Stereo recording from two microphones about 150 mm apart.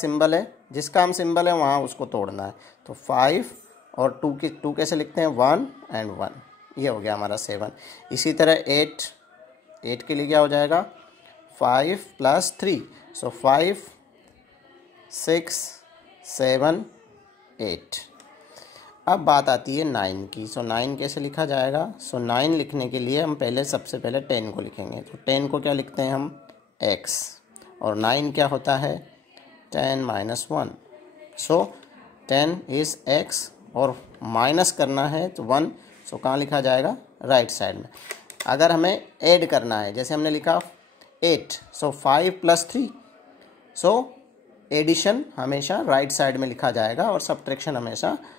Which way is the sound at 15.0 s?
20° left (ahead or behind).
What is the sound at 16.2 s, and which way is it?
Speech, 20° left (ahead or behind).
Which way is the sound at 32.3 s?
20° left (ahead or behind).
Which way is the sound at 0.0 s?
15° left (ahead or behind).